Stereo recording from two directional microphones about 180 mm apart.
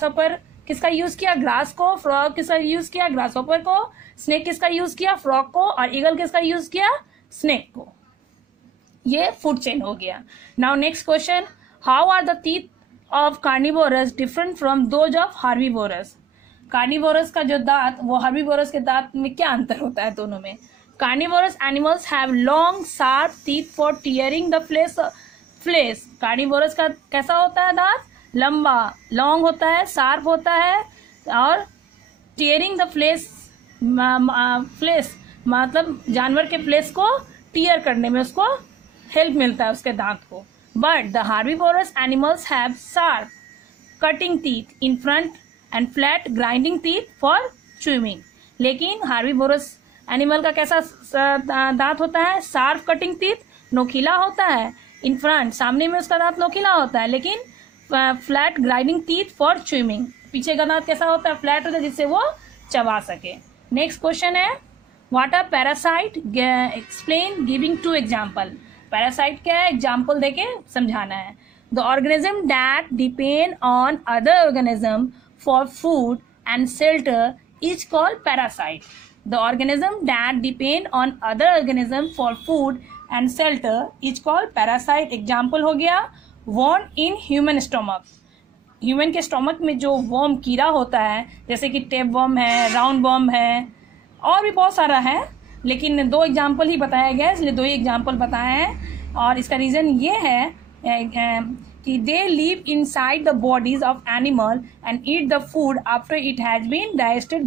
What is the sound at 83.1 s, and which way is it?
A woman's voice, 20° right (ahead or behind).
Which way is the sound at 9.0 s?
10° right (ahead or behind).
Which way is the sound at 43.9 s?
15° right (ahead or behind).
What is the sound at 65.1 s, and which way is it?
A woman's voice, 5° right (ahead or behind).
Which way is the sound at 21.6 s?
10° right (ahead or behind).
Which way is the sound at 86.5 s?
5° right (ahead or behind).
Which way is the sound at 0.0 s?
15° right (ahead or behind).